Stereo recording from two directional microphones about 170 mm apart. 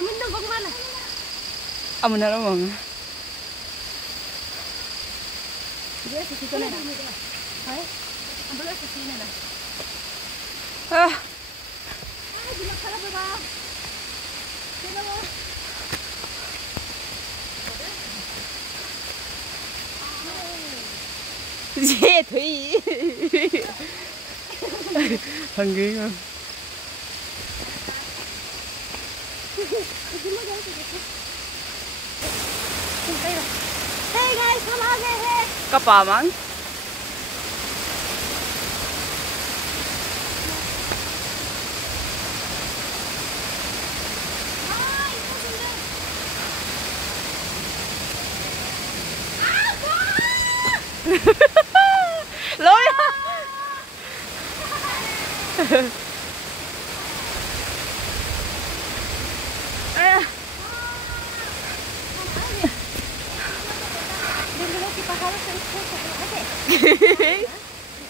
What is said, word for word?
Minum kok mana? Amun na lang. Dia sa sito na na. Hay? Ang bala sa sino na. Ah. Ay, dilak ka na ba? Sino mo? Dễ Thủy. Thằng ghê không? Hey guys, come on here. Kapaman. Lôi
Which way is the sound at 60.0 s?
30° right (ahead or behind).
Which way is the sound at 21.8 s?
15° right (ahead or behind).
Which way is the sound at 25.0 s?
10° right (ahead or behind).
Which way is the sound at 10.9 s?
5° left (ahead or behind).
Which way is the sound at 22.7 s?
15° right (ahead or behind).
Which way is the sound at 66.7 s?
20° right (ahead or behind).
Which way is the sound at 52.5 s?
Centre (ahead or behind).